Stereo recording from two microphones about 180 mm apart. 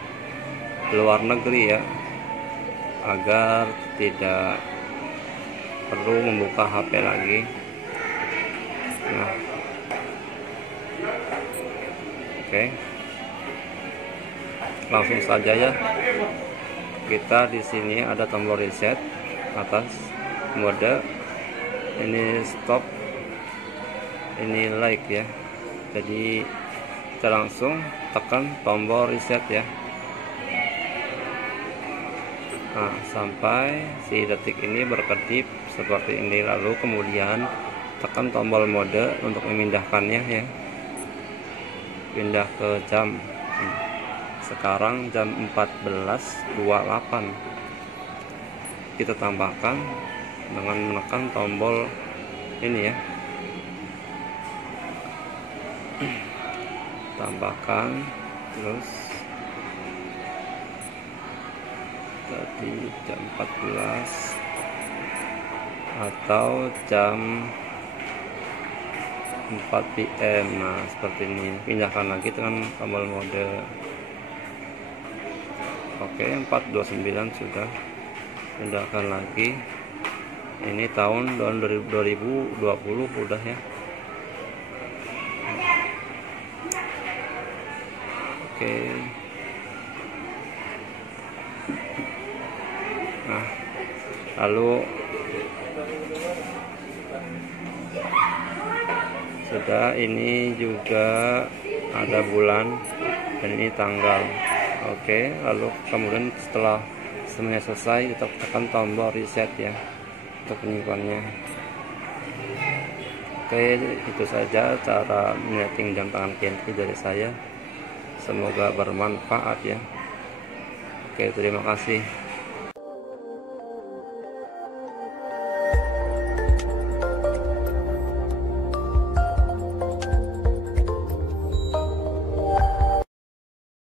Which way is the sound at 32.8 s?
15° right (ahead or behind).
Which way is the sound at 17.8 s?
15° right (ahead or behind).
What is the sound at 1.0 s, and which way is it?
Speech, 15° right (ahead or behind).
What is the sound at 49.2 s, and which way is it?
A man's voice, 10° right (ahead or behind).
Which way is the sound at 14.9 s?
15° right (ahead or behind).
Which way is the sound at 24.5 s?
15° right (ahead or behind).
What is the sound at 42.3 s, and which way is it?
Speech, 15° right (ahead or behind).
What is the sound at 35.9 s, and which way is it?
Speech, 15° right (ahead or behind).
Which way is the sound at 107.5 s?
10° right (ahead or behind).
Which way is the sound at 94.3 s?
10° right (ahead or behind).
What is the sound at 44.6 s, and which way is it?
A man's voice, 10° right (ahead or behind).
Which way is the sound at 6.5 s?
15° right (ahead or behind).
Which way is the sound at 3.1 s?
15° right (ahead or behind).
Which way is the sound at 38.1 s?
15° right (ahead or behind).